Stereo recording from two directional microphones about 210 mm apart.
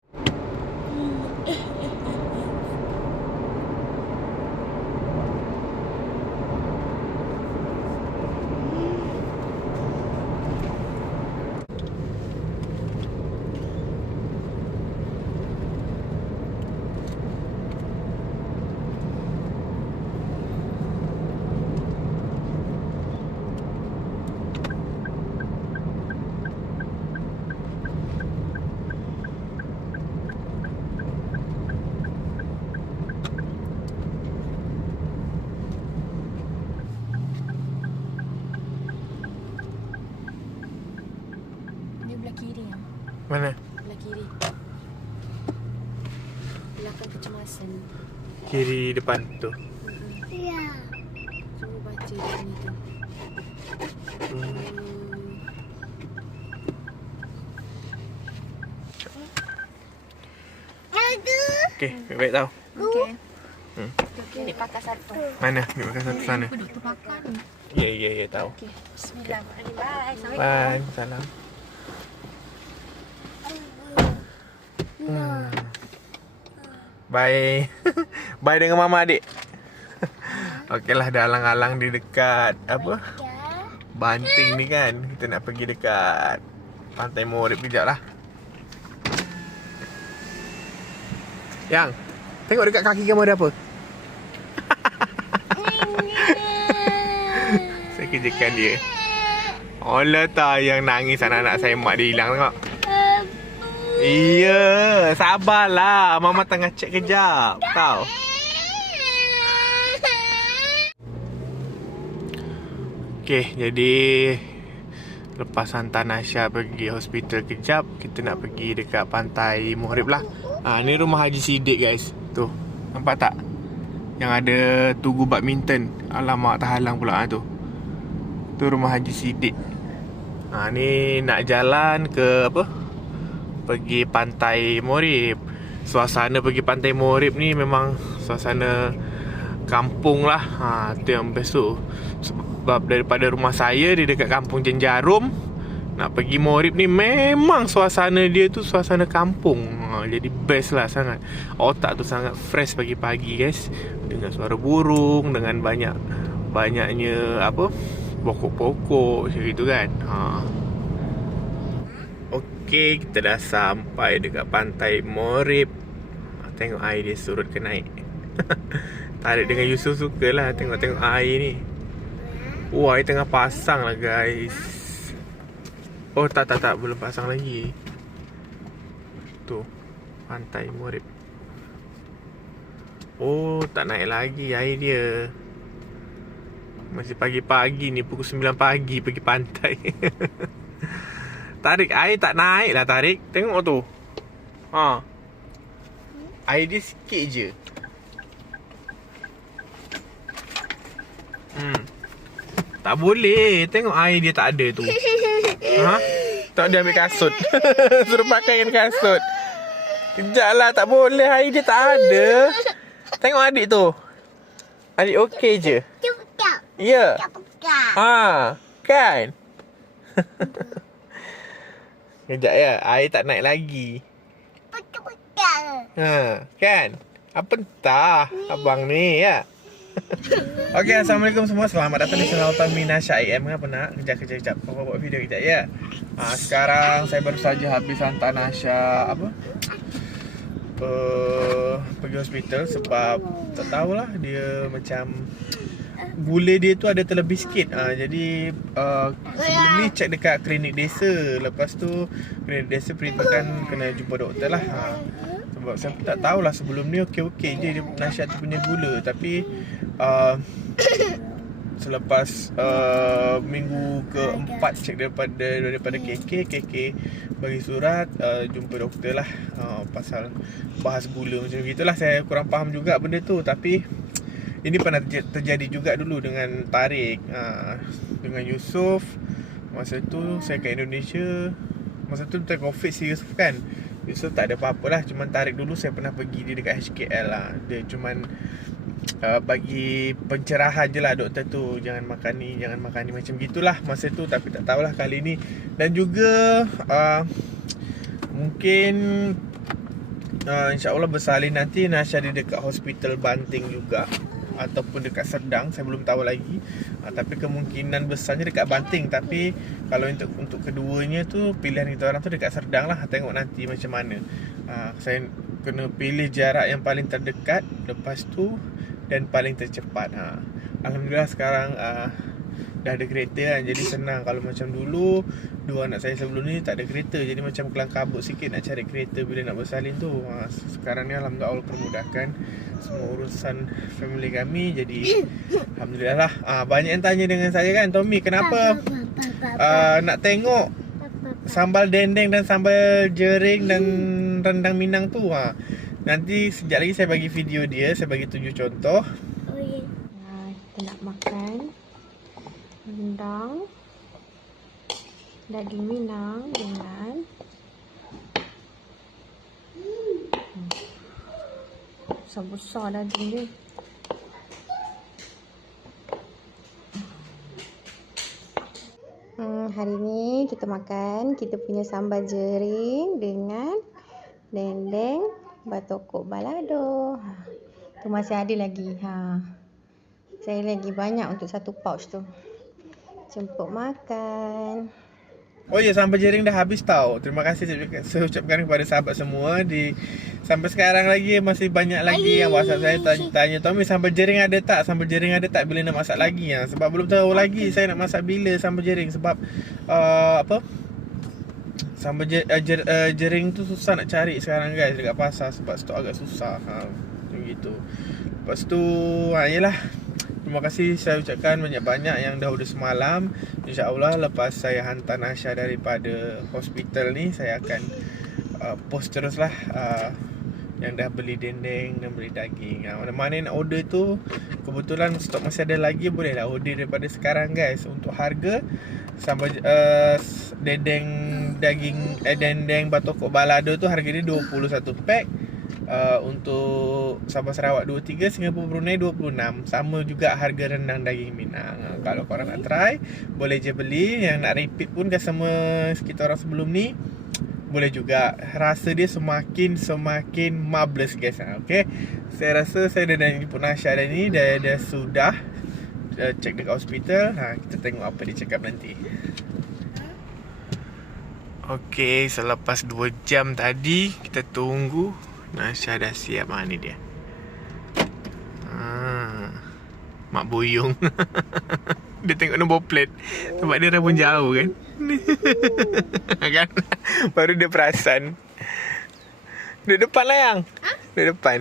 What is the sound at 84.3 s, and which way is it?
Speech, 10° left (ahead or behind).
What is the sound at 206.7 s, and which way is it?
Speech, 15° left (ahead or behind).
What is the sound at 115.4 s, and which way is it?
Speech, 5° right (ahead or behind).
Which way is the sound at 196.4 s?
15° right (ahead or behind).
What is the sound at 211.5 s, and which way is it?
Speech, 10° left (ahead or behind).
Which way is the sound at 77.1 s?
10° left (ahead or behind).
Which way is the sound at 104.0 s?
5° left (ahead or behind).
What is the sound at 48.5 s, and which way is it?
Speech, 10° right (ahead or behind).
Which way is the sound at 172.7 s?
10° right (ahead or behind).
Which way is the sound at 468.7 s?
Centre (ahead or behind).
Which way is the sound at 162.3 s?
10° right (ahead or behind).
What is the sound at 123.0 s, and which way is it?
A man's voice, 5° left (ahead or behind).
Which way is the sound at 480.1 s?
30° left (ahead or behind).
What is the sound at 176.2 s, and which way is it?
Speech, 10° right (ahead or behind).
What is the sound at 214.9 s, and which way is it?
Speech, 5° left (ahead or behind).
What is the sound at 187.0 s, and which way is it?
Speech, 10° right (ahead or behind).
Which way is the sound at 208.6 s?
10° left (ahead or behind).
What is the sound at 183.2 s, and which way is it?
Speech, 15° right (ahead or behind).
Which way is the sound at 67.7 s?
30° left (ahead or behind).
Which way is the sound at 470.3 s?
Centre (ahead or behind).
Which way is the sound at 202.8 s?
5° right (ahead or behind).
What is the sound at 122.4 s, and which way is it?
Speech, 15° right (ahead or behind).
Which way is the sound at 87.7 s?
5° left (ahead or behind).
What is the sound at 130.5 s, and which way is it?
Speech, 15° right (ahead or behind).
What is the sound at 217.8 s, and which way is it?
Speech, centre (ahead or behind).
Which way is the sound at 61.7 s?
Centre (ahead or behind).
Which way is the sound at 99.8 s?
Centre (ahead or behind).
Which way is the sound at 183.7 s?
10° right (ahead or behind).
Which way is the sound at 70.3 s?
25° left (ahead or behind).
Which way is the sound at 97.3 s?
Centre (ahead or behind).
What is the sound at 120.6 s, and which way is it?
Speech, 30° right (ahead or behind).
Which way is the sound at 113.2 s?
5° right (ahead or behind).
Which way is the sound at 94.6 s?
Centre (ahead or behind).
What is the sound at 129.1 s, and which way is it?
A man's voice, centre (ahead or behind).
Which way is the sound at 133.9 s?
5° right (ahead or behind).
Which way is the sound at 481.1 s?
15° left (ahead or behind).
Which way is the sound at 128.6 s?
10° right (ahead or behind).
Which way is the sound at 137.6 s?
5° right (ahead or behind).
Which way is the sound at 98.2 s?
Centre (ahead or behind).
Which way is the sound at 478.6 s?
10° left (ahead or behind).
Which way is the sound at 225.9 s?
35° left (ahead or behind).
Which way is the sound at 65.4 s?
Centre (ahead or behind).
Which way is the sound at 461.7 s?
5° left (ahead or behind).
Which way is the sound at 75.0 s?
20° left (ahead or behind).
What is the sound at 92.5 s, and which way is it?
A man's voice, 15° right (ahead or behind).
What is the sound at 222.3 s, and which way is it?
Speech, 30° left (ahead or behind).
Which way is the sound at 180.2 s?
10° right (ahead or behind).